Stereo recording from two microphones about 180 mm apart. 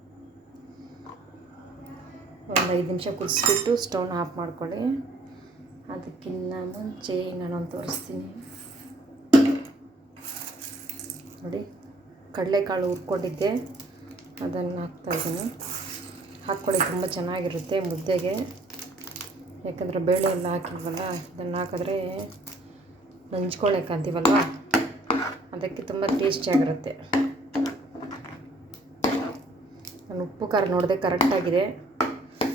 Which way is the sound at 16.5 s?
30° right (ahead or behind).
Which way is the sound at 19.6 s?
35° right (ahead or behind).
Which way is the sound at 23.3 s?
30° right (ahead or behind).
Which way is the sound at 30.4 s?
25° right (ahead or behind).